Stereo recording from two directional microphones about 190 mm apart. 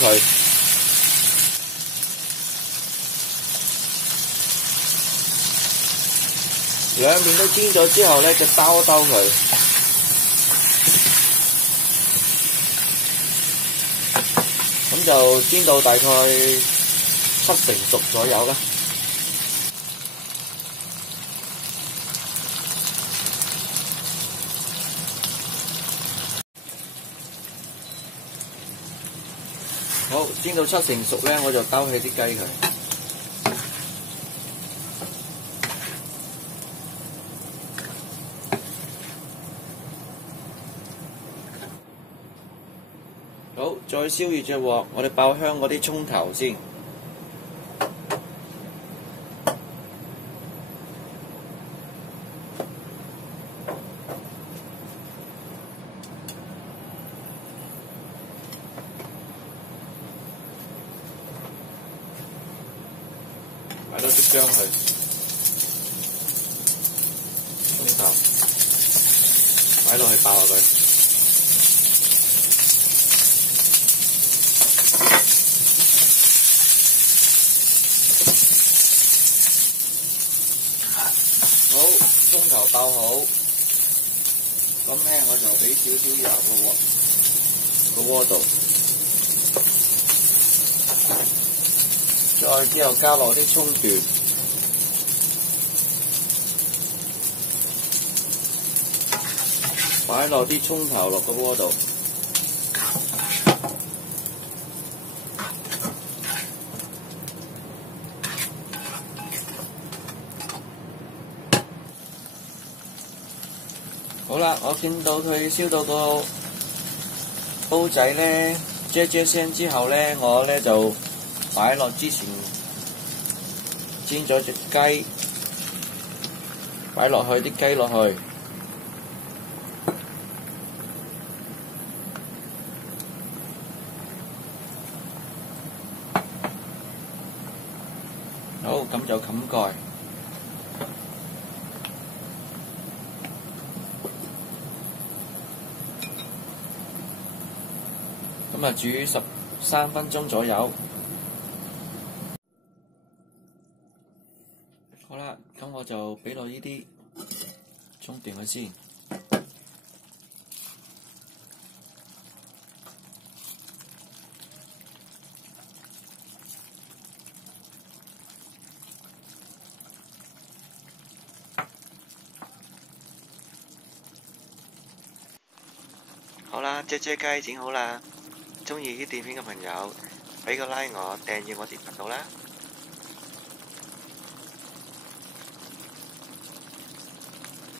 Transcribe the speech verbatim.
thôi.兩面都煎咗之後咧，就兜一兜佢。咁就煎到大概七成熟左右啦。好，煎到七成熟咧，我就兜起啲雞佢。好，再燒熱隻鑊，我哋爆香嗰啲葱頭先。擺多啲薑去，葱頭，擺落去爆下佢。好，葱頭爆好，咁咧我就俾少少油個鑊個鍋度，再之後加落啲葱段，擺落啲葱頭落個鍋度，好啦，我見到佢燒到個煲仔咧啫啫聲之後咧，我咧就擺落之前煎咗隻雞，擺落去啲雞落去，好，咁就冚蓋。咁啊，煮十三分鐘左右。好啦，咁我就俾落呢啲葱段佢先，好啦，啫啫雞整好啦。鍾意啲電片嘅朋友，俾個 like 我，訂閱我條頻道啦。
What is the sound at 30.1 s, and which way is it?
Speech, 35° left (ahead or behind).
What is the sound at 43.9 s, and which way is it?
Speech, 35° left (ahead or behind).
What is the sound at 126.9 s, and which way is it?
Speech, 30° left (ahead or behind).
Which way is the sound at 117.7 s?
30° left (ahead or behind).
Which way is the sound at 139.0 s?
30° left (ahead or behind).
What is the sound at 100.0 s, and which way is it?
Speech, 30° left (ahead or behind).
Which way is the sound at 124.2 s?
30° left (ahead or behind).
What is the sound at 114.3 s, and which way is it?
Speech, 30° left (ahead or behind).